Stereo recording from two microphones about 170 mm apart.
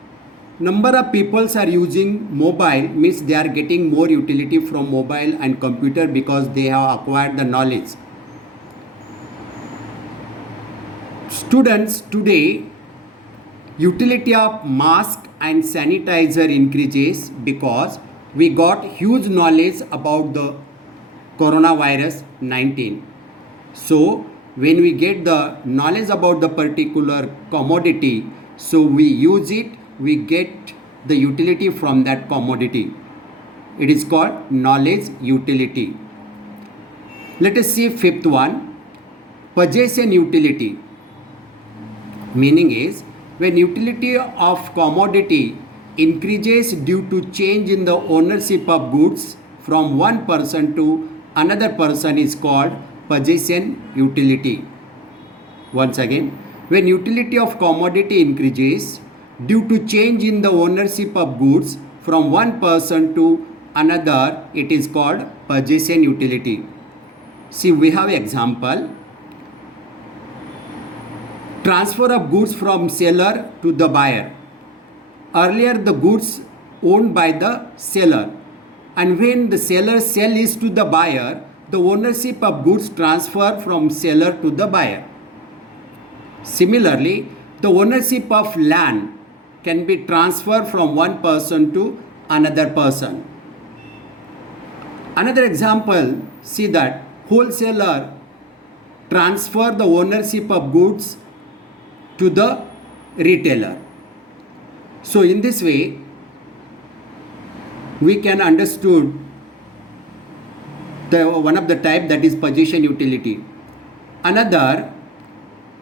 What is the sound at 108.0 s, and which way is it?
Speech, 65° right (ahead or behind).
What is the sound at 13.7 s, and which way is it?
A man's voice, 60° right (ahead or behind).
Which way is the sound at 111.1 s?
65° right (ahead or behind).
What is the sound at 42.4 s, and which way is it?
A man's voice, 65° right (ahead or behind).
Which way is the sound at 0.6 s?
60° right (ahead or behind).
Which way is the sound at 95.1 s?
65° right (ahead or behind).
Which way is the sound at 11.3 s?
65° right (ahead or behind).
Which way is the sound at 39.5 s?
70° right (ahead or behind).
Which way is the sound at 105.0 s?
65° right (ahead or behind).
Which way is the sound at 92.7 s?
65° right (ahead or behind).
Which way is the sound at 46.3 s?
65° right (ahead or behind).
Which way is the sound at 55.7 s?
70° right (ahead or behind).